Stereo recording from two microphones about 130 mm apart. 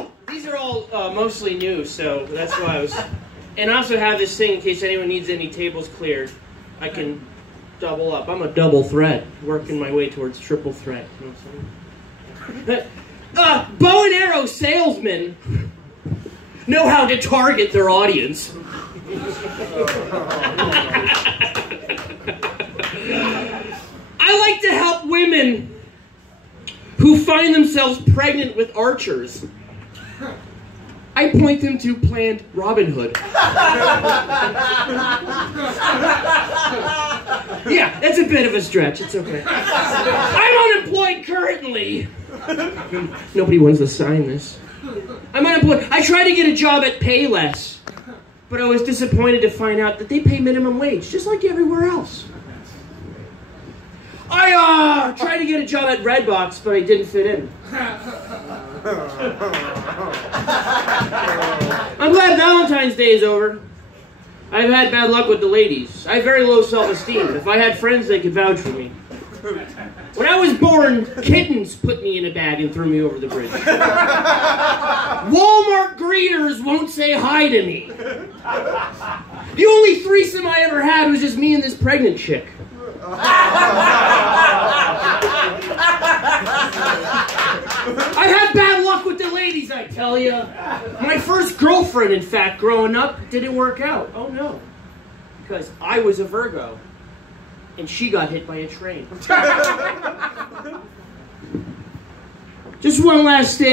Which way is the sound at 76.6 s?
20° right (ahead or behind).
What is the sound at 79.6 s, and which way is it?
A man's voice, 20° right (ahead or behind).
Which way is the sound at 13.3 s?
20° right (ahead or behind).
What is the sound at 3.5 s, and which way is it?
Speech, 20° right (ahead or behind).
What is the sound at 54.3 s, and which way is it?
Speech, 15° right (ahead or behind).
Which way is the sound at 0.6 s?
20° right (ahead or behind).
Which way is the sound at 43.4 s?
20° right (ahead or behind).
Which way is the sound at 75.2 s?
15° right (ahead or behind).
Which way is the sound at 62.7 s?
15° right (ahead or behind).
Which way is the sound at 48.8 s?
20° right (ahead or behind).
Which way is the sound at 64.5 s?
15° right (ahead or behind).